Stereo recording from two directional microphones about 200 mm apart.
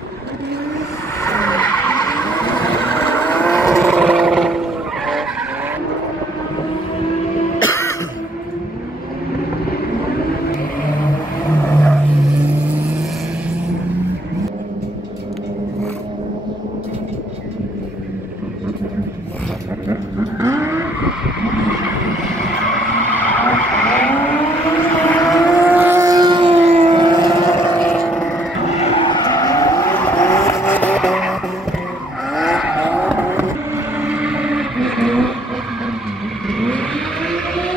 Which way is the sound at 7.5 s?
15° left (ahead or behind).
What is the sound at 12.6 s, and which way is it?
Vehicle, 5° right (ahead or behind).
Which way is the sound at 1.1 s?
15° left (ahead or behind).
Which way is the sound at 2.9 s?
10° left (ahead or behind).